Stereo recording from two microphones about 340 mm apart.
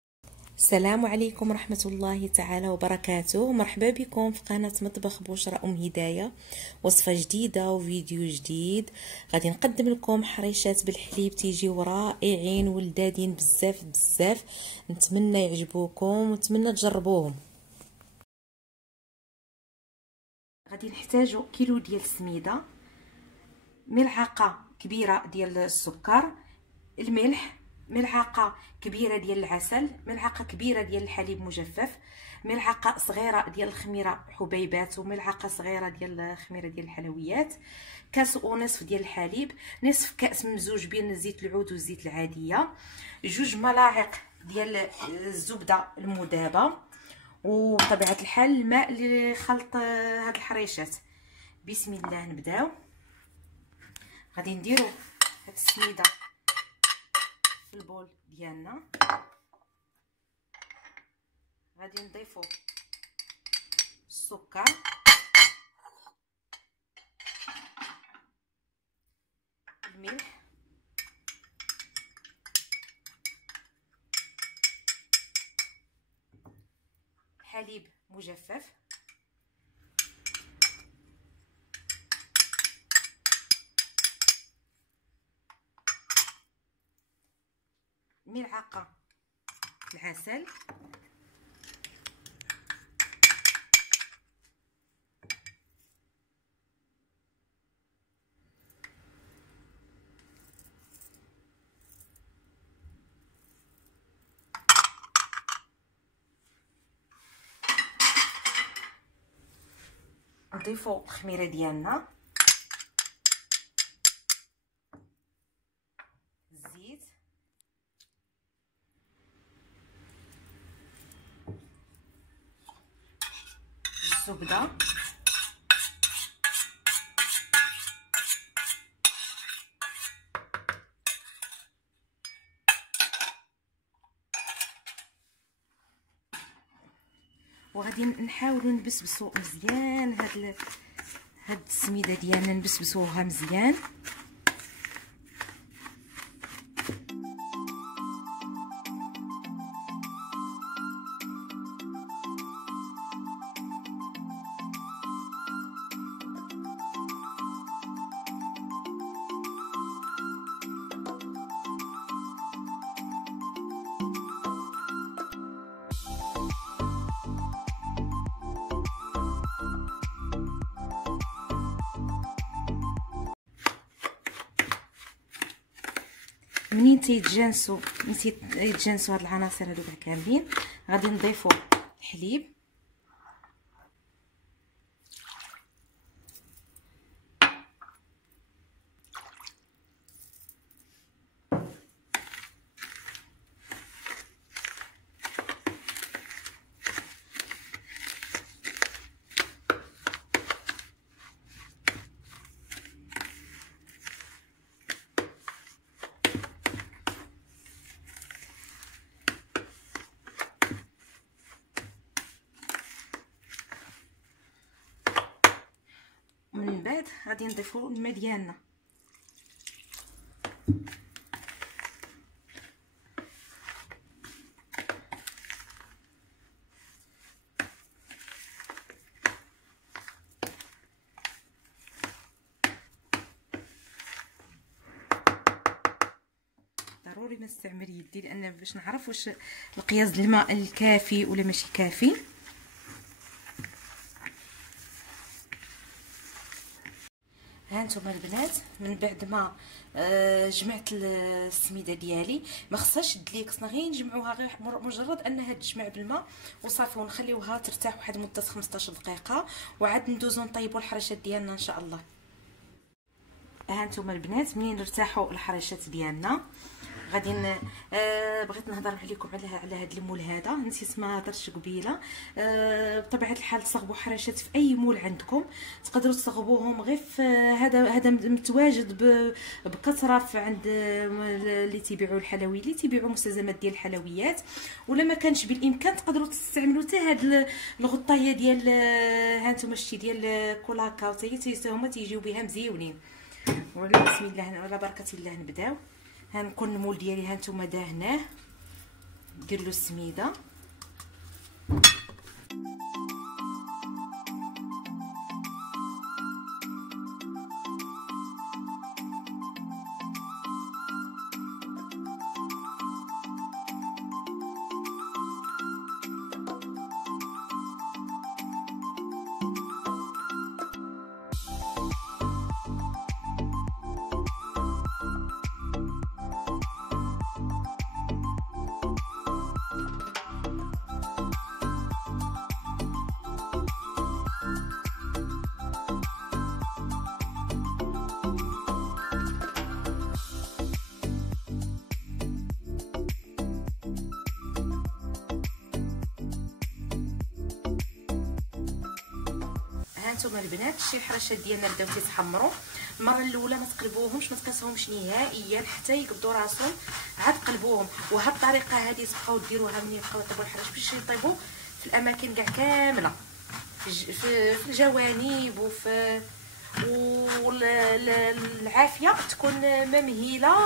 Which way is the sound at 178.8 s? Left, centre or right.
Left.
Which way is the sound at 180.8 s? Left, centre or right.
Left.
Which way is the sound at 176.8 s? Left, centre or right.
Left.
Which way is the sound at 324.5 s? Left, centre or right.
Centre.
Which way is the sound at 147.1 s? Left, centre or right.
Centre.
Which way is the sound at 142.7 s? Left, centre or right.
Left.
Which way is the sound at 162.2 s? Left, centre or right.
Centre.